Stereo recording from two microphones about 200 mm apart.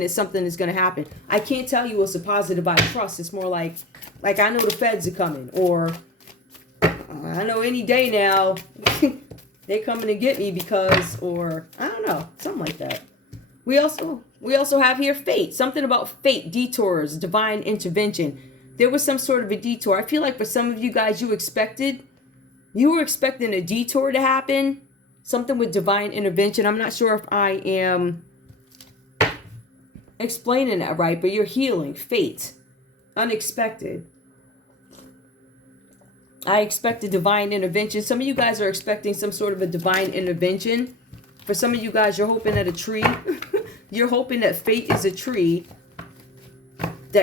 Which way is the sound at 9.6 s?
40° left (ahead or behind).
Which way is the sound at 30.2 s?
30° left (ahead or behind).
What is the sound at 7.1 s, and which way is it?
Speech, 40° left (ahead or behind).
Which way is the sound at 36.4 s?
25° left (ahead or behind).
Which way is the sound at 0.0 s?
45° left (ahead or behind).